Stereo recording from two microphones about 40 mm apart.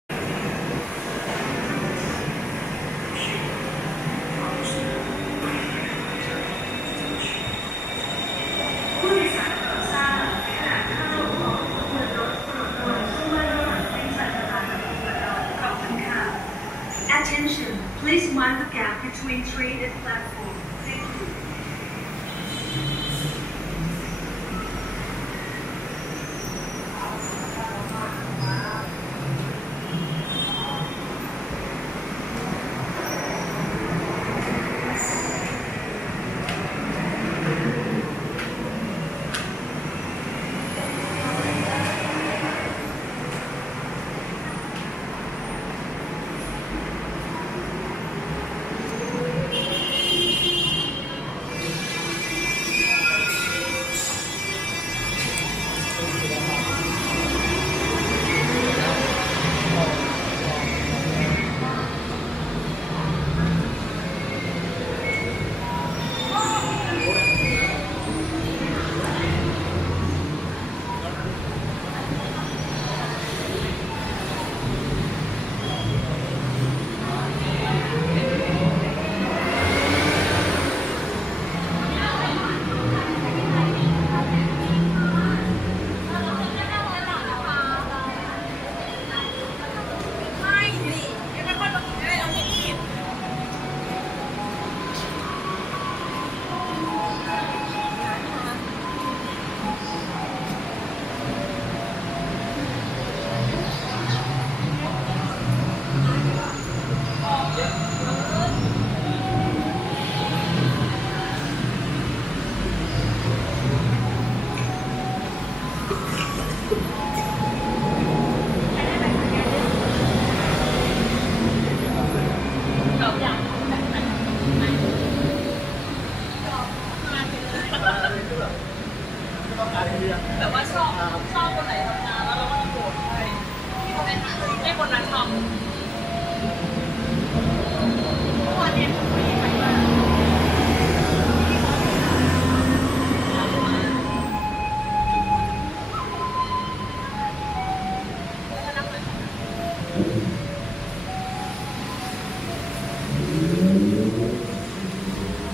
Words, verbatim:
Attention, please mind the gap between train and platform. Thank you.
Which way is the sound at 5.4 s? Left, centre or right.
Centre.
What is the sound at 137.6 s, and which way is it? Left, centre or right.
Music, centre.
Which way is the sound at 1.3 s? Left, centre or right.
Centre.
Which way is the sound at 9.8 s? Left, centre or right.
Left.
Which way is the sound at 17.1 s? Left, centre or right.
Left.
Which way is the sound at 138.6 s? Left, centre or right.
Centre.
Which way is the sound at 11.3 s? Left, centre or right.
Left.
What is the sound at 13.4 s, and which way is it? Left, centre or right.
Train, left.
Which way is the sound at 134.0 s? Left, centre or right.
Centre.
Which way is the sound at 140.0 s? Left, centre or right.
Centre.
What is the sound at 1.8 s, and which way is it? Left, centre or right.
Music, left.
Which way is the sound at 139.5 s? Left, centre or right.
Left.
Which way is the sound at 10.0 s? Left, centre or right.
Centre.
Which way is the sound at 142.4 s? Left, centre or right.
Centre.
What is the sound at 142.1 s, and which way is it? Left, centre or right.
Music, centre.